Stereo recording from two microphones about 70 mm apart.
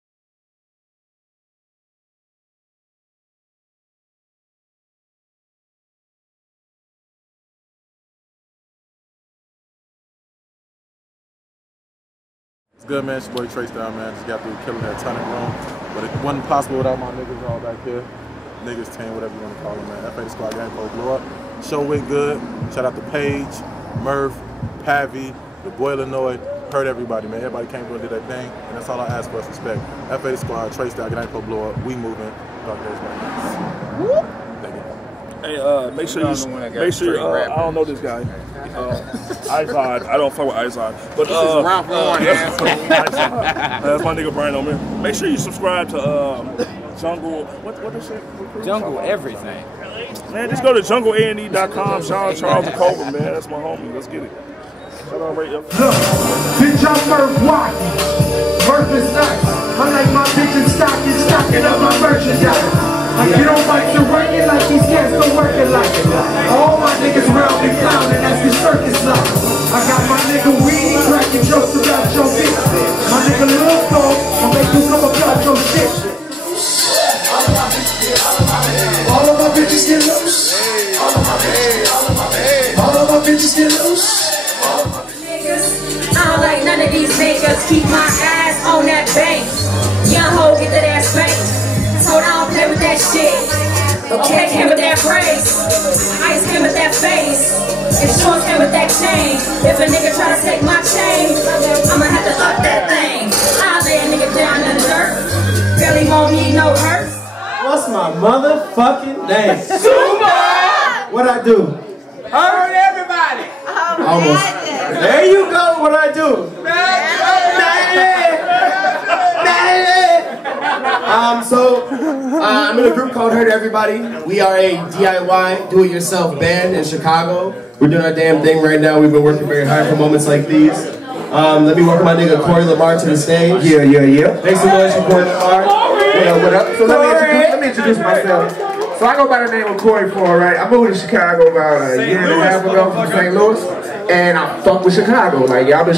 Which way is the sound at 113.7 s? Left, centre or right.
Centre.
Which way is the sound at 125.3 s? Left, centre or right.
Centre.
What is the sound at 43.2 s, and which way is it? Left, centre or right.
Speech, right.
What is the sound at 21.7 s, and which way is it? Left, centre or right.
Speech, centre.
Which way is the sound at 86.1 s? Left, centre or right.
Centre.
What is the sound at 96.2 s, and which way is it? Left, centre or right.
Music, centre.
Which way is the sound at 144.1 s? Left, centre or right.
Centre.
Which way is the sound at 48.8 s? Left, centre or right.
Right.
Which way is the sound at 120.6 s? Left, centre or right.
Centre.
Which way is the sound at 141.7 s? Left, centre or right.
Right.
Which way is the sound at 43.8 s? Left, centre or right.
Centre.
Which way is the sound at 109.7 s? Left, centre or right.
Centre.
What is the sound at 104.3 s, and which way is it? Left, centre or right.
Music, centre.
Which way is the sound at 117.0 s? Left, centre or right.
Centre.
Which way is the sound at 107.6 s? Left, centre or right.
Centre.